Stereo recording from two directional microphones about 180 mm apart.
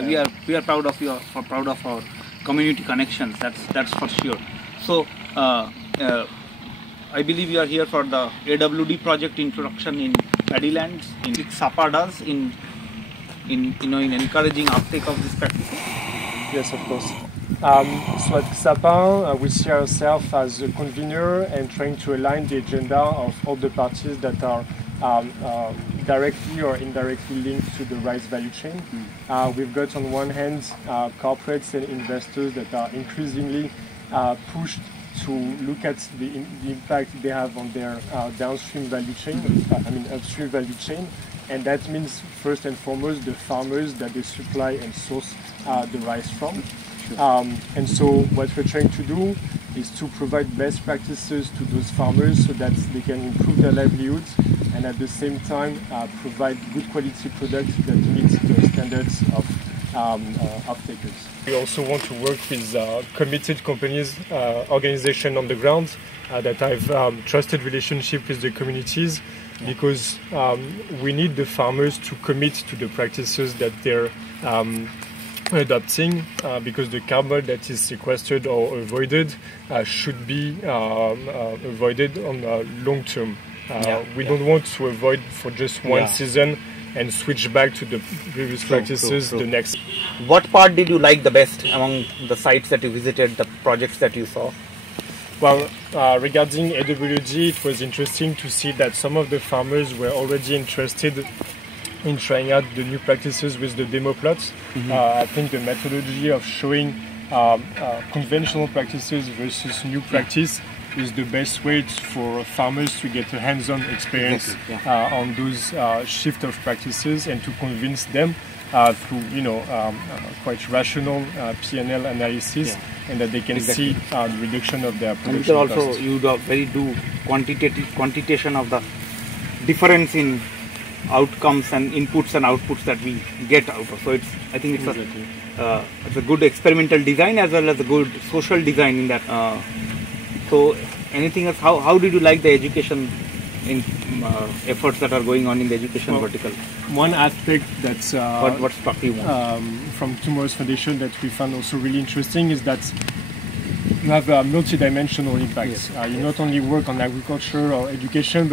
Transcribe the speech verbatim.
We are we are proud of your proud of our community connections. That's that's for sure. So uh, uh, I believe you are here for the A W D project introduction in Paddylands, in SAPA does in in you know in encouraging uptake of this practice. Yes, of course. Um, so at SAPA, uh, we see ourselves as a convener and trying to align the agenda of all the parties that are um, uh, directly or indirectly linked to the rice value chain. Mm. Uh, we've got on one hand uh, corporates and investors that are increasingly uh, pushed to look at the, in, the impact they have on their uh, downstream value chain, uh, I mean upstream value chain. And that means first and foremost the farmers that they supply and source uh, the rice from. Um, and so what we're trying to do is to provide best practices to those farmers so that they can improve their livelihoods and at the same time uh, provide good quality products that meet the standards of um, uh, off-takers. We also want to work with uh, committed companies, uh, organizations on the ground uh, that have um, trusted relationship with the communities, because um, we need the farmers to commit to the practices that they're um, adopting, uh, because the carbon that is sequestered or avoided uh, should be um, uh, avoided on uh, long term. Uh, yeah, we yeah. don't want to avoid for just one yeah. season and switch back to the previous true, practices true, true. the next. What part did you like the best among the sites that you visited, the projects that you saw? Well, uh, regarding A W D, it was interesting to see that some of the farmers were already interested in trying out the new practices with the demo plots. Mm-hmm. uh, I think the methodology of showing um, uh, conventional practices versus new practice yeah. is the best way for farmers to get a hands-on experience exactly. yeah. uh, on those uh, shift of practices and to convince them uh, through you know um, uh, quite rational uh, P and L analysis yeah. and that they can exactly. see uh, the reduction of their production costs. Also, you do very do quantitative quantitation of the difference in outcomes and inputs and outputs that we get out of. So it's I think it's exactly. a uh, it's a good experimental design as well as a good social design in that. Uh, so anything else? How how did you like the education in uh, efforts that are going on in the education well, vertical? One aspect that's uh, what what struck you um, from Tomorrow's Foundation that we found also really interesting is that you have a multi-dimensional impact. Yes. Uh, you yes. not only work on agriculture or education, but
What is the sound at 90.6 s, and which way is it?
Speech, 15° right (ahead or behind).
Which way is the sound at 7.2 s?
15° left (ahead or behind).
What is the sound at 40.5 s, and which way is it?
Speech, 5° right (ahead or behind).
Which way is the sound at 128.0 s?
15° right (ahead or behind).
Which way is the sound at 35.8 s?
5° right (ahead or behind).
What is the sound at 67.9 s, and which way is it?
Speech, 15° left (ahead or behind).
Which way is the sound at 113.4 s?
5° left (ahead or behind).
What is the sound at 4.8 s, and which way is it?
Speech, 10° left (ahead or behind).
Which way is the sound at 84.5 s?
Centre (ahead or behind).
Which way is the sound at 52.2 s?
20° right (ahead or behind).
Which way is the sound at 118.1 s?
5° left (ahead or behind).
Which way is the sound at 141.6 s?
5° right (ahead or behind).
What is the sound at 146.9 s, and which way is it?
Speech, 25° left (ahead or behind).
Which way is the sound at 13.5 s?
20° left (ahead or behind).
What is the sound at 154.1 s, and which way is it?
Speech, 10° left (ahead or behind).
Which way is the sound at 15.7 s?
Centre (ahead or behind).